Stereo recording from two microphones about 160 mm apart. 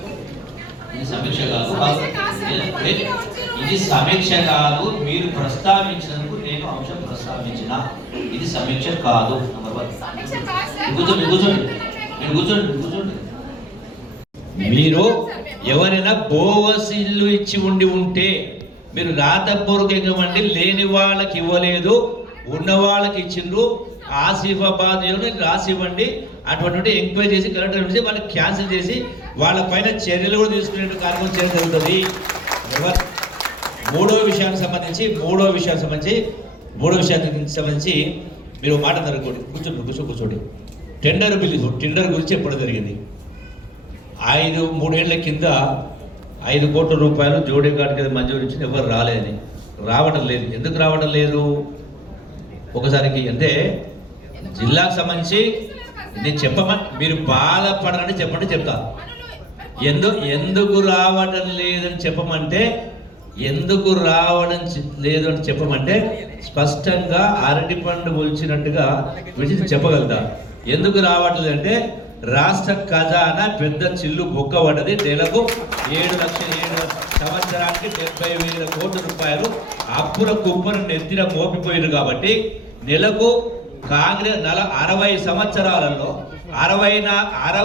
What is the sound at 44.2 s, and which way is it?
A man's voice, 60° left (ahead or behind).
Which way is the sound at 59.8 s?
85° left.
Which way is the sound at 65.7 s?
75° left (ahead or behind).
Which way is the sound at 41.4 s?
60° left (ahead or behind).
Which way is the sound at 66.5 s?
75° left (ahead or behind).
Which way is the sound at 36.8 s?
60° left (ahead or behind).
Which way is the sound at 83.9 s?
75° left (ahead or behind).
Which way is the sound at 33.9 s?
65° left (ahead or behind).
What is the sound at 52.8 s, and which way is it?
A man's voice, 80° left.